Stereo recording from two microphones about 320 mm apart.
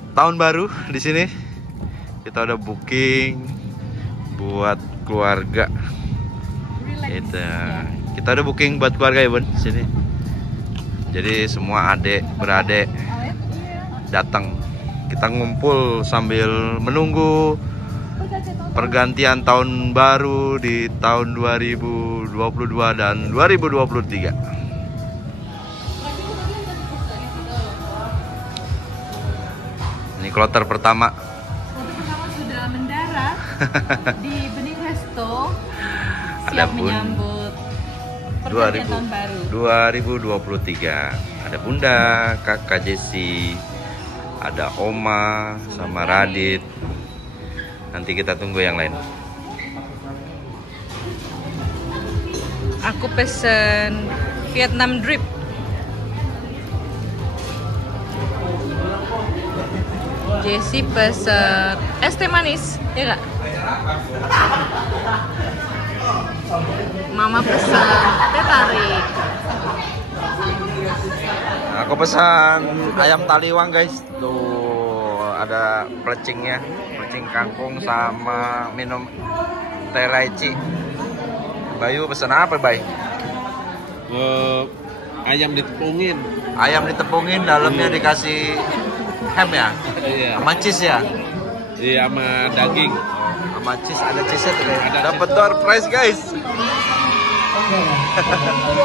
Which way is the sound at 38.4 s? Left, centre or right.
Centre.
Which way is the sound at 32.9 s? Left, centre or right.
Centre.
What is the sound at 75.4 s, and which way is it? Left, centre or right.
A man's voice, centre.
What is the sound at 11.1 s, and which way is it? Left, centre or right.
Speech, centre.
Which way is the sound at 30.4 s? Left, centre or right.
Centre.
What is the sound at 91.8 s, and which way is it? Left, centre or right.
Speech, right.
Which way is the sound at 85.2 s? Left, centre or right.
Right.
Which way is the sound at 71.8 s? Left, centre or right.
Centre.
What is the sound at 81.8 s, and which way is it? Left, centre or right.
Speech, centre.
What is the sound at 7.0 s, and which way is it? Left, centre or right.
Speech, centre.